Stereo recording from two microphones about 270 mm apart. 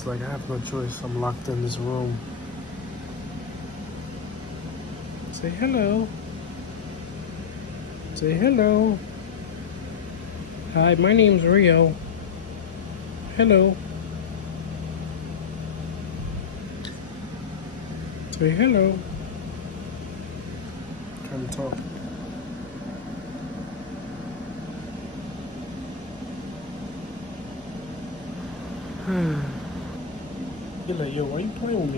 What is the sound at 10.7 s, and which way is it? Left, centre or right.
Speech, left.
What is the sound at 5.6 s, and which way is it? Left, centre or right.
Speech, left.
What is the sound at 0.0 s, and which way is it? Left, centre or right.
Speech, centre.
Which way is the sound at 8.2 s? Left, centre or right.
Left.